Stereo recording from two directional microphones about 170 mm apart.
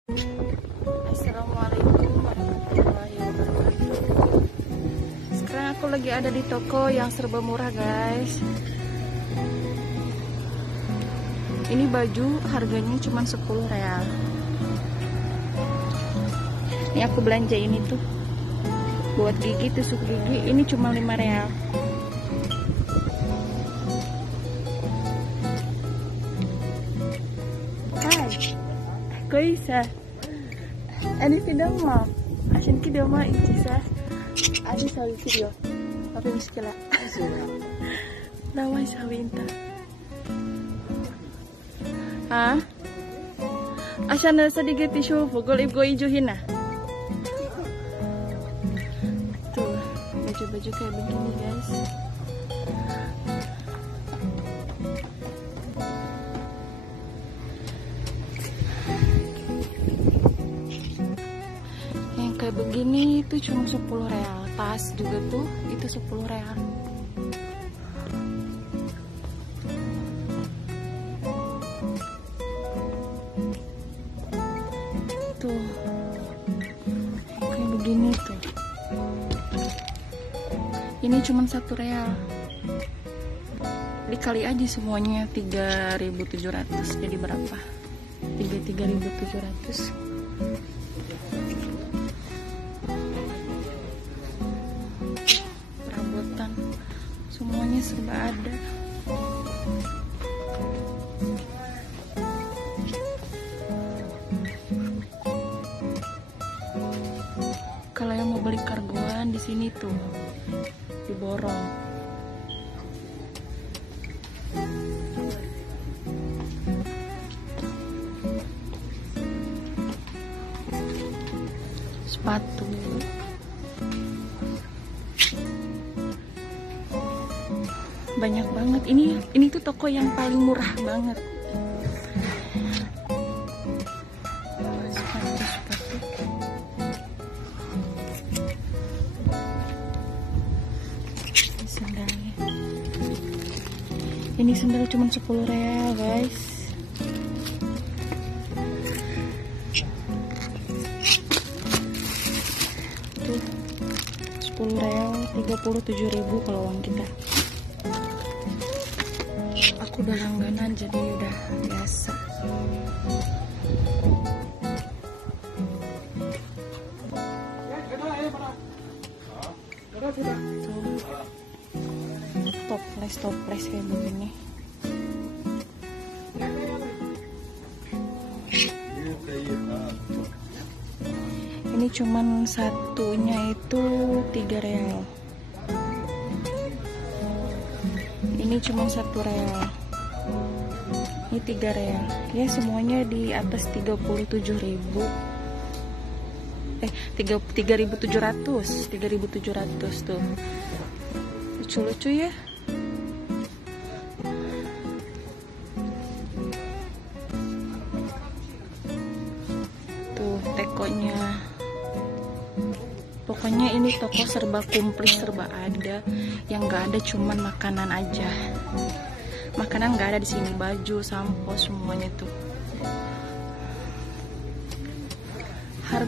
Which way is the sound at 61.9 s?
Centre (ahead or behind).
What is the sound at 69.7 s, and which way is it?
Music, centre (ahead or behind).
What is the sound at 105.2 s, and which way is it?
Music, centre (ahead or behind).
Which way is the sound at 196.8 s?
Centre (ahead or behind).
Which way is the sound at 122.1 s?
5° left (ahead or behind).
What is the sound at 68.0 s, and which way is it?
Music, centre (ahead or behind).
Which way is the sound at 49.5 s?
Centre (ahead or behind).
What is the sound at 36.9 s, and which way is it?
Music, 20° left (ahead or behind).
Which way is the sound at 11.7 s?
Centre (ahead or behind).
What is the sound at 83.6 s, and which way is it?
Speech, centre (ahead or behind).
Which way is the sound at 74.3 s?
Centre (ahead or behind).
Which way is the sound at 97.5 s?
Centre (ahead or behind).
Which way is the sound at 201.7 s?
5° right (ahead or behind).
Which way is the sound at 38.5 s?
5° left (ahead or behind).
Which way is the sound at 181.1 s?
Centre (ahead or behind).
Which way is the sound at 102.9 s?
Centre (ahead or behind).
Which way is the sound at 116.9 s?
Centre (ahead or behind).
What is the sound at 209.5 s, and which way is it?
Music, centre (ahead or behind).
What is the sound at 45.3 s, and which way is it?
Music, 5° right (ahead or behind).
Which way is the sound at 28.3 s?
50° left (ahead or behind).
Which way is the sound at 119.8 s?
Centre (ahead or behind).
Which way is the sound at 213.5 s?
Centre (ahead or behind).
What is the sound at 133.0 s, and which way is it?
Music, centre (ahead or behind).